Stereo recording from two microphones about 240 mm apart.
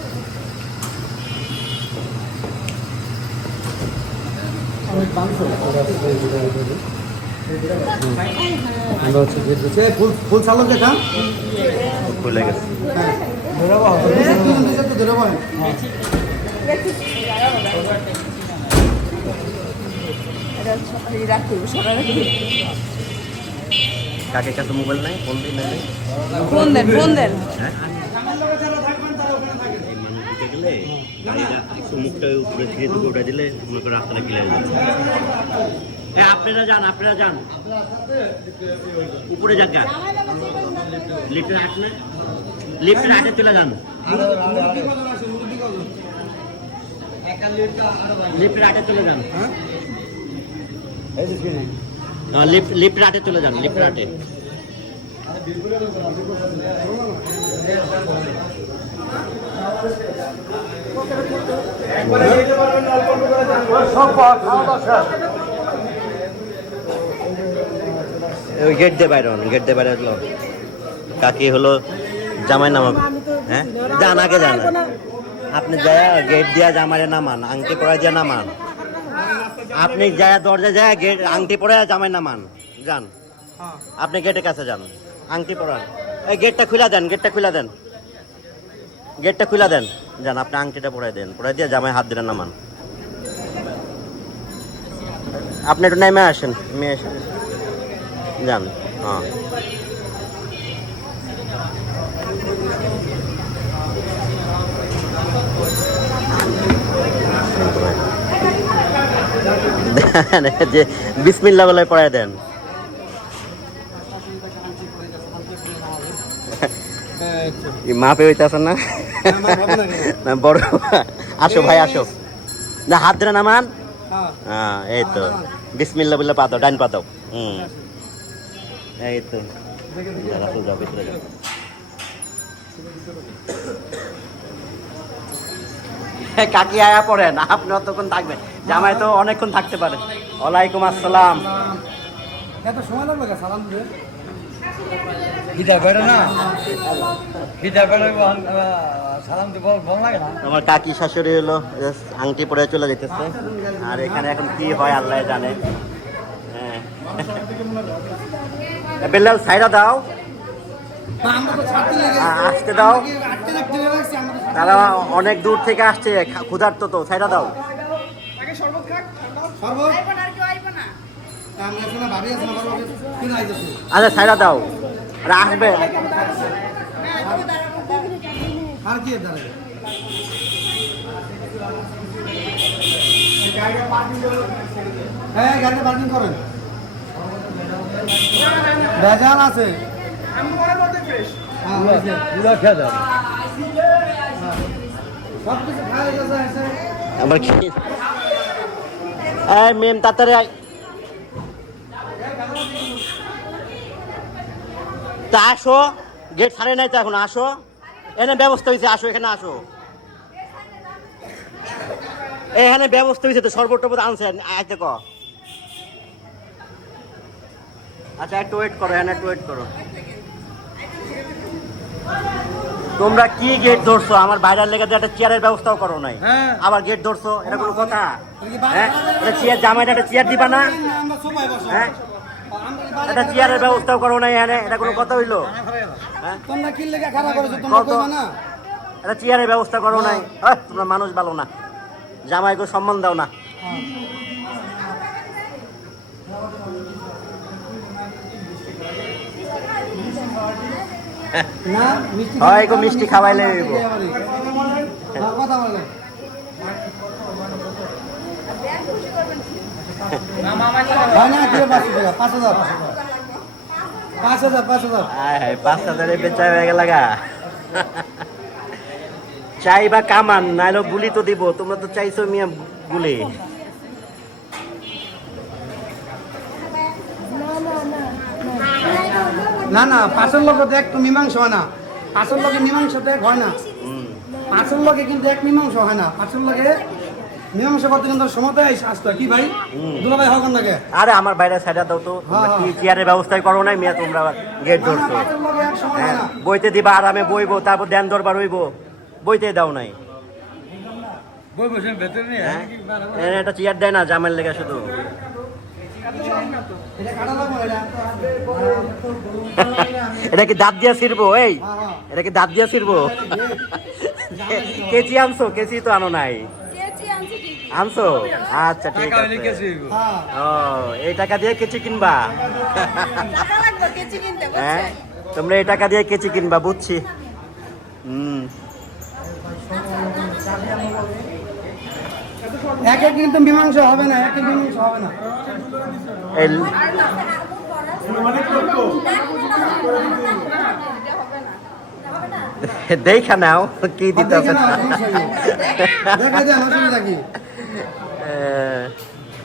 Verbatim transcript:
ফুল চালক দেখা খুলে গেছে কাকে কাছে মোবাইল নাই ফোন দিন ফোন দেন ফোন দেন মুখটা উপরে ছিঁড়ে দুটো উঠে দিলে মনে করে রাস্তাটা ক্লিয়ার হয়ে যাবে। আপনারা যান আপনারা যান উপরে জায়গা লিফটের আসলে লিফটের আগে চলে যান লিফটের আগে চলে যান লিফট লিফটের আগে চলে যান লিফটের আগে গেট দিয়ে বাইরে গেট দিয়ে বাইরে হলো কাকি হলো জামাই নামাবে হ্যাঁ যান আগে যান আপনি যায় গেট দিয়া জামাইরে নামান আংটি পরা দিয়া নামান আপনি যায় দরজা যায় গেট আংটি পরা জামাই নামান যান আপনি গেটের কাছে যান আংটি পরান এই গেটটা খুলে দেন গেটটা খুলে দেন গেটটা খুলে দেন যান আপনি আংটিটা পরাই দেন পরাই দিয়ে জামাই হাত দিলেন নামান আপনি একটু নেমে আসেন নেমে আসেন যান হ্যাঁ যে বিসমিল্লাহ বলে পড়াই দেন মাপে হইতেছে না বড় আসো ভাই আসো না হাত ধরে নামান হ্যাঁ এই তো বিসমিল্লাহ বলে পা দাও ডাইন পা দাও হুম এই তো কাকি আয়া পড়েন আপনি অতক্ষণ থাকবেন জামাই তো অনেকক্ষণ থাকতে পারে ওয়ালাইকুম আসসালাম এত সময় লাগবে সালাম দিতে হিদা বেড়ে না হিদা বেড়ে সালাম দিব ভালো লাগে না আমার কাকি শাশুড়ি হলো আংটি পরে চলে যেতেছে আর এখানে এখন কি হয় আল্লাহ জানে হ্যাঁ বেলাল সাইরা দাও আসতে দাও তারা অনেক দূর থেকে আসছে ক্ষুধার্ত তো সাইরা দাও আচ্ছা সাইরা দাও আর আসবে হ্যাঁ গাড়িটা পার্কিং করেন ভেজাল আছে আমি মনে করতে ফ্রেশ হ্যাঁ হয়েছে পুরো খেয়ে দাও সব কিছু খাওয়া গেছে আছে আবার কি এই মেম তাড়াতাড়ি তা আসো গেট ছাড়ে নাই তো এখন আসো এখানে ব্যবস্থা হয়েছে আসো এখানে আসো এখানে ব্যবস্থা হয়েছে তো সর্বত্র আনছে আইতে ক আচ্ছা একটু ওয়েট করো এখানে একটু ওয়েট করো তোমরা কি গেট ধরছো আমার বাইরের লেগে একটা চেয়ারের ব্যবস্থাও করো নাই আবার গেট ধরছো এটা কোনো কথা হ্যাঁ এটা চেয়ার জামাইটা একটা চেয়ার দিবা না হ্যাঁ এটা চেয়ারের ব্যবস্থাও করো নাই এখানে এটা কোনো কথা হইলো হ্যাঁ তোমরা কি লেগে খারাপ করেছো তোমরা কইবা না এটা চেয়ারের ব্যবস্থা করো নাই তোমরা মানুষ ভালো না জামাইকে সম্মান দাও না হয় গো মিষ্টি খাওয়াইলে কথা বলে পাঁচ হাজার পাঁচ হাজার পাঁচ হাজার পাঁচ হাজারে বেচা হয়ে গেল গা চাই বা কামান নাইলে গুলি তো দিব তোমরা তো চাইছো মিয়া গুলি না না পাঁচের লোক তো একটু মীমাংস হয় না পাঁচের লোকে মীমাংস তো এক হয় না পাঁচের লোকে কিন্তু এক মীমাংস হয় না পাঁচের লোকে মীমাংসা করতে কিন্তু সময় আসতো কি ভাই দুলা ভাই হকন লাগে আরে আমার বাইরে সাইডা দাও তো কি চেয়ারের ব্যবস্থাই করো নাই মিয়া তোমরা গেট ধরছো বইতে দিবা আরামে বইবো তারপর দেন দরবার হইবো বইতে দাও নাই বই বসে ভেতরে নেই এটা চেয়ার দেয় না জামাইর লেগে শুধু এটা কি দাঁত দিয়া ছিড়বো এই এটা কি দাঁত দিয়া ছিড়বো কেচি আনছো কেচি তো আনো নাই আনছো আচ্ছা ঠিক আছে ও এই টাকা দিয়ে কেচি কিনবা হ্যাঁ তোমরা এই টাকা দিয়ে কেচি কিনবা বুঝছি হুম এক এক কিন্তু মীমাংসা হবে না এক এক মীমাংসা হবে না দেখা নাও কি দিতে হবে দেখা যায় অসুবিধা কি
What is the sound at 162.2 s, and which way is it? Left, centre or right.
A man's voice, centre.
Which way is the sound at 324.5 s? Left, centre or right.
Centre.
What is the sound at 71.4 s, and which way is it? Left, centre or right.
A man's voice, left.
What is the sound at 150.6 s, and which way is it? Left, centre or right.
A man's voice, centre.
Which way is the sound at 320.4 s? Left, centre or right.
Centre.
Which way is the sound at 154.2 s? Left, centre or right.
Centre.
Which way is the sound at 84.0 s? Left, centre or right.
Left.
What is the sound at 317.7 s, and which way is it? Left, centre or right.
A man's voice, centre.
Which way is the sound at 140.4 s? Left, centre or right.
Centre.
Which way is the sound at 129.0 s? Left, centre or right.
Left.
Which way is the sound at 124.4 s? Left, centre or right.
Centre.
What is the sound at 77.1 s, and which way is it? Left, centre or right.
A man's voice, left.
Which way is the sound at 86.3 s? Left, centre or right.
Left.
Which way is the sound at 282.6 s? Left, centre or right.
Centre.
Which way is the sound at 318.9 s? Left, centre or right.
Left.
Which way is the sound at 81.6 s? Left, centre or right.
Left.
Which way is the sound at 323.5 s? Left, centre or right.
Left.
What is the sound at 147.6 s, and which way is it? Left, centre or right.
A man's voice, left.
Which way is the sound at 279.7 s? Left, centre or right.
Centre.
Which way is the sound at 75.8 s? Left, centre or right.
Left.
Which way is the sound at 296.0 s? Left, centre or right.
Centre.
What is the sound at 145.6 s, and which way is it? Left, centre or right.
A man's voice, left.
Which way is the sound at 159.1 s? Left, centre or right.
Centre.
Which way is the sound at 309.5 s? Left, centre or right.
Centre.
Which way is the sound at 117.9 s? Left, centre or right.
Centre.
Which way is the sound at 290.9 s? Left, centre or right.
Centre.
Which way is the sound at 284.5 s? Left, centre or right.
Right.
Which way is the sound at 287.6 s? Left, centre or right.
Right.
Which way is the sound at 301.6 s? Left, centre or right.
Left.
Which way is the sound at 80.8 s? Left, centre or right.
Left.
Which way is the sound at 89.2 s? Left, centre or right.
Centre.